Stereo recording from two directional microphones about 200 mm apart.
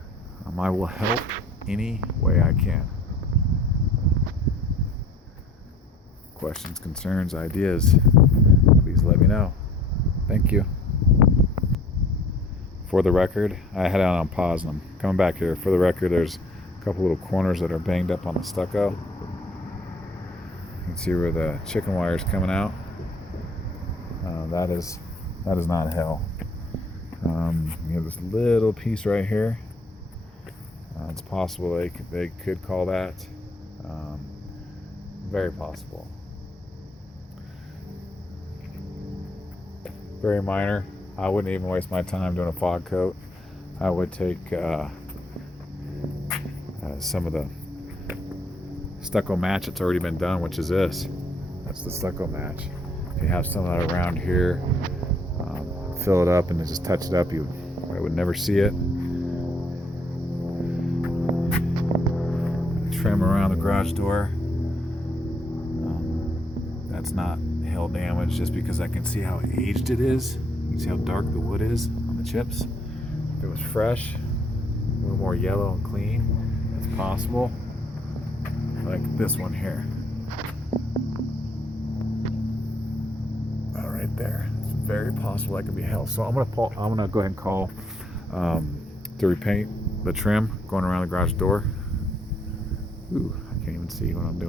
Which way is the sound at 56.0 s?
15° right (ahead or behind).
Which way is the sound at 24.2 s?
15° left (ahead or behind).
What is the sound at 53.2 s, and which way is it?
Speech, 10° left (ahead or behind).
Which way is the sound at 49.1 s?
Centre (ahead or behind).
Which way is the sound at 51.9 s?
15° right (ahead or behind).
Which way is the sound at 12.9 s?
Centre (ahead or behind).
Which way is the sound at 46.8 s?
Centre (ahead or behind).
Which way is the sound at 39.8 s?
5° left (ahead or behind).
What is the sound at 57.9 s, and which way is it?
Speech, centre (ahead or behind).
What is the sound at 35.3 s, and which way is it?
Speech, centre (ahead or behind).